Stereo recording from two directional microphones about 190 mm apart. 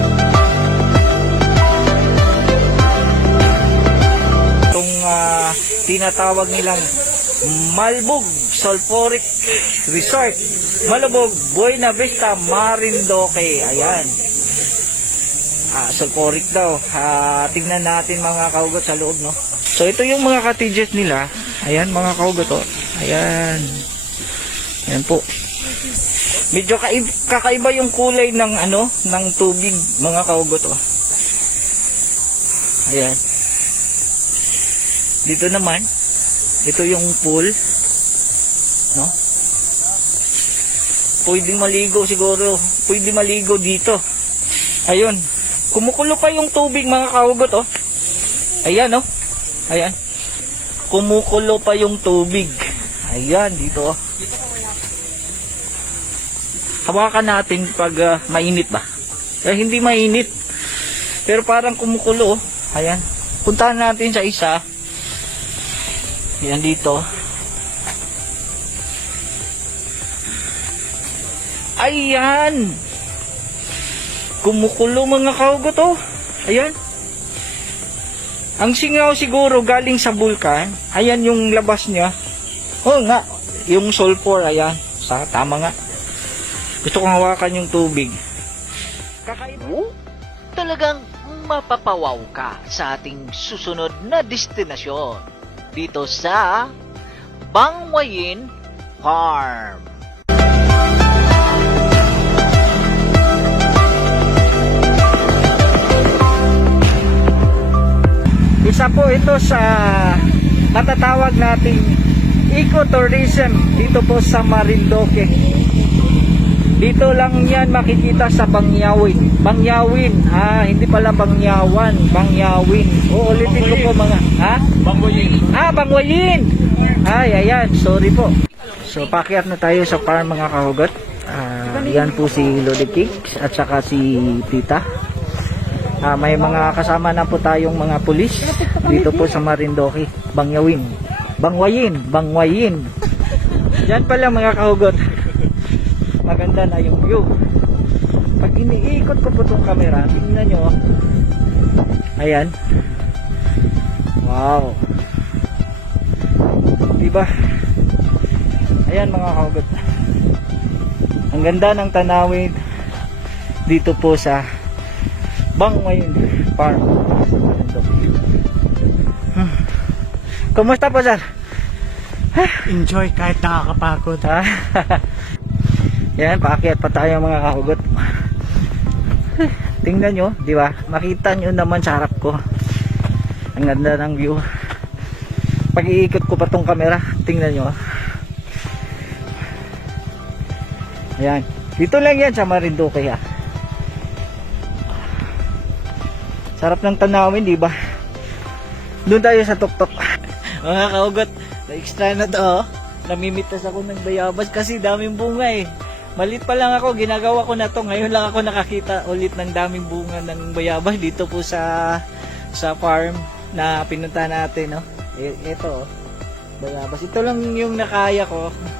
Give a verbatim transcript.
Itong uh, tinatawag nilang Malbog Sulfuric Resort, Malubog, Buena Vista, Marindoque. Ayan. Ah, sulfuric daw. Ah, tingnan natin mga kaugot sa loob, no? So, ito yung mga cottages nila. Ayan, mga kaugot, oh. Ayan. Ayan po. Medyo kakaiba yung kulay ng ano, ng tubig, mga kaugot, oh. Ayan. Dito naman, ito yung pool, no? Pwedeng maligo siguro. Pwede maligo dito. Ayun. Kumukulo pa yung tubig, mga kaugot, oh. Ayan, oh. Ayan. Kumukulo pa yung tubig. Ayan, dito, oh. Hawakan natin pag uh, mainit ba? Eh, hindi mainit. Pero parang kumukulo, oh. Ayan. Puntahan natin sa isa. Ayan dito. Ayan. Kumukulo, mga kaugot, oh. Ayan. Ang singaw siguro galing sa bulkan. Ayan yung labas niya. Oh nga. Yung sulfur, ayan. Sa, tama nga. Gusto kong hawakan yung tubig. Kakaiba. Oh, talagang mapapawaw ka sa ating susunod na destinasyon. Dito sa Bangwayin Farm. Isa po ito sa matatawag nating ecotourism dito po sa Marindoque. Dito lang yan makikita sa Bangyawin. Bangyawin, ah, hindi pala Bangyawan, Bangyawin. O, ulitin ko po mga, ha? Bangwayin. Ah, Bangwayin. Ay, ayan, sorry po. So, pakiat na tayo sa farm, mga kahugot. Ah, yan po si Lodi Kicks at saka si Tita. Ah, may mga kasama na po tayong mga pulis dito po sa Marindoque. Bangyawin. Bangwayin, Bangwayin. Yan pala, mga kahugot. Maganda na yung view. Pag iniikot ko po itong camera, tingnan nyo. Ayan. Wow. Diba? Ayan, mga kaugot. Ang ganda ng tanawin dito po sa Bangwayin Farm. Hmm. Kumusta po, sir? Enjoy kahit nakakapagod. Ha? Yan, paakyat pa tayo, mga kahugot. Tingnan nyo, di ba? Makita nyo naman sa harap ko. Ang ganda ng view. Pag iikot ko pa tong camera, tingnan nyo. Ayan. Dito lang yan sa Marindoque, ha. Sarap ng tanawin, di ba? Doon tayo sa tuktok. Mga kahugot, na-extra na to. Namimitas ako ng bayabas kasi daming bunga eh. Malit pa lang ako, ginagawa ko na to. Ngayon lang ako nakakita ulit ng daming bunga ng bayabas dito po sa sa farm na pinunta natin, no. E, ito, bayabas. Ito lang yung nakaya ko.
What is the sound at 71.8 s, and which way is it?
Speech, centre (ahead or behind).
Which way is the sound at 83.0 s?
20° left (ahead or behind).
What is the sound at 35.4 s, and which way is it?
Speech, centre (ahead or behind).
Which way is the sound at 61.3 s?
5° right (ahead or behind).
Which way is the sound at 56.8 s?
Centre (ahead or behind).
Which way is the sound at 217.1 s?
10° right (ahead or behind).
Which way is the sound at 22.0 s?
5° right (ahead or behind).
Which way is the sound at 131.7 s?
Centre (ahead or behind).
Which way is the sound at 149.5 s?
Centre (ahead or behind).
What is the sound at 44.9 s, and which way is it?
Speech, centre (ahead or behind).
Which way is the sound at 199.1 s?
Centre (ahead or behind).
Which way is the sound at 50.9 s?
Centre (ahead or behind).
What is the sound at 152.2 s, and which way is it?
A man's voice, 5° right (ahead or behind).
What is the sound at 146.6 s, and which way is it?
A man's voice, centre (ahead or behind).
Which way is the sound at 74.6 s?
Centre (ahead or behind).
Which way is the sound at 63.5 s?
10° left (ahead or behind).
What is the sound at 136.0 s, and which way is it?
A man's voice, 15° left (ahead or behind).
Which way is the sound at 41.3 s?
Centre (ahead or behind).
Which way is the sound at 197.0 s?
Centre (ahead or behind).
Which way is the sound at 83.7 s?
10° left (ahead or behind).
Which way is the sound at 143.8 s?
Centre (ahead or behind).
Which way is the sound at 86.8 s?
Centre (ahead or behind).